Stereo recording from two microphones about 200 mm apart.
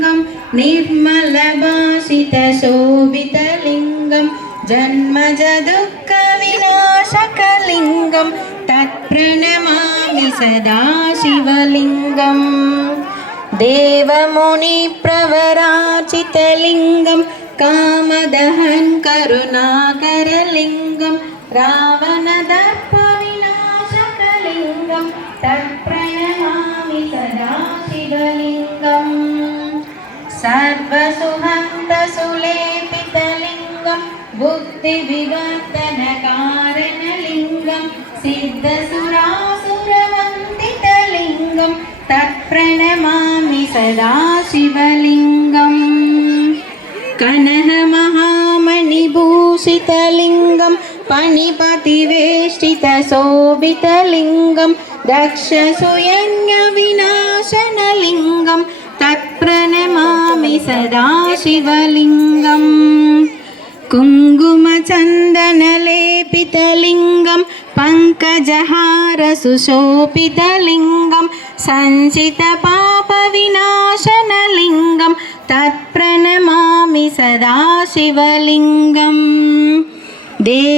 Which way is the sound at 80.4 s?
5° left (ahead or behind).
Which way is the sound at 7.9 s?
25° left (ahead or behind).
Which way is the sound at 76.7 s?
25° left (ahead or behind).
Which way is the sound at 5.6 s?
40° right (ahead or behind).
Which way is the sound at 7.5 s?
15° left (ahead or behind).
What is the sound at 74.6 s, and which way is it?
Speech, centre (ahead or behind).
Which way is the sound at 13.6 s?
15° right (ahead or behind).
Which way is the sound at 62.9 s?
Centre (ahead or behind).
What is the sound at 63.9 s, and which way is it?
Music, centre (ahead or behind).